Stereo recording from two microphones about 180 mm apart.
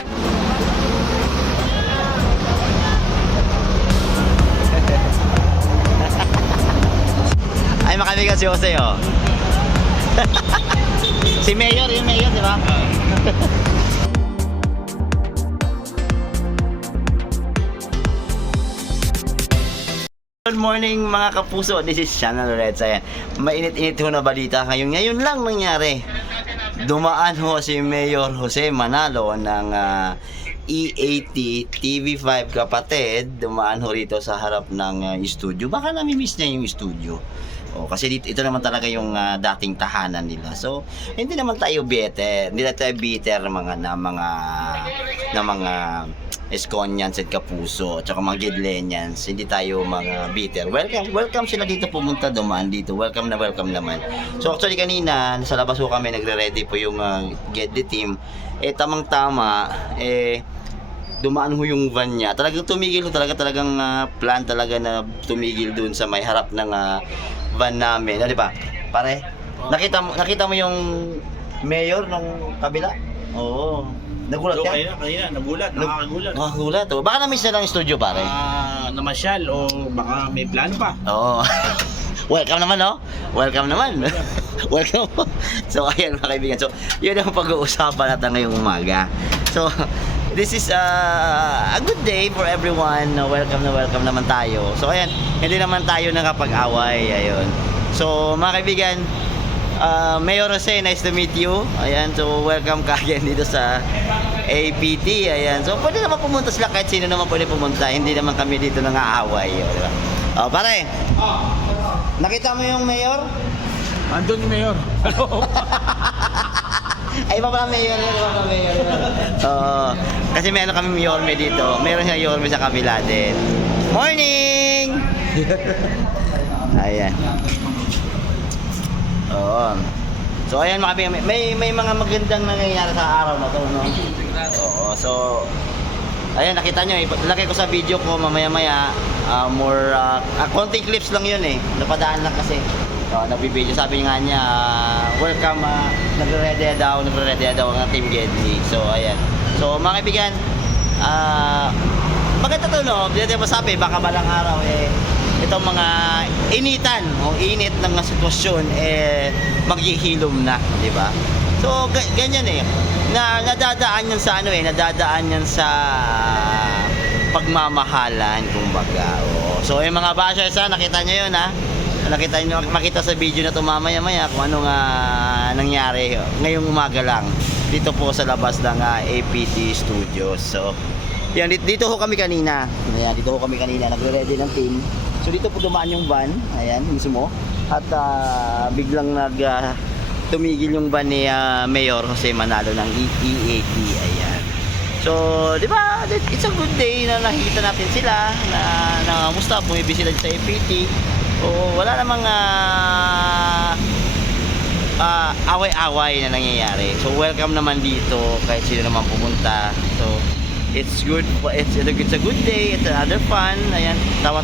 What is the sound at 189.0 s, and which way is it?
Speech, 5° left (ahead or behind).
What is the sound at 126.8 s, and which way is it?
Speech, 15° left (ahead or behind).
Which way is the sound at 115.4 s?
25° left (ahead or behind).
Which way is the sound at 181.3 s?
15° left (ahead or behind).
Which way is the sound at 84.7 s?
65° left (ahead or behind).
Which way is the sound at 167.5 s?
5° right (ahead or behind).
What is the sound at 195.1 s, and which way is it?
Speech, centre (ahead or behind).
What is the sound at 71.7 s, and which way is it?
A man's voice, 5° right (ahead or behind).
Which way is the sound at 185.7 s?
50° left (ahead or behind).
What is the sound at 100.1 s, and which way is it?
Speech, centre (ahead or behind).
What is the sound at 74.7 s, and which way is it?
Speech, 15° left (ahead or behind).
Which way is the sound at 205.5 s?
Centre (ahead or behind).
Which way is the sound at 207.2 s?
Centre (ahead or behind).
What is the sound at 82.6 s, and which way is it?
Speech, 10° left (ahead or behind).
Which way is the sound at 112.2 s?
45° left (ahead or behind).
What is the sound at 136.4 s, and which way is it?
A man's voice, 10° right (ahead or behind).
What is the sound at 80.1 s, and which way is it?
Speech, 15° right (ahead or behind).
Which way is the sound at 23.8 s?
5° left (ahead or behind).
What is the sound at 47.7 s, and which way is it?
Speech, centre (ahead or behind).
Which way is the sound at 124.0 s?
25° left (ahead or behind).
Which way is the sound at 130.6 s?
5° right (ahead or behind).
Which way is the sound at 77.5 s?
25° left (ahead or behind).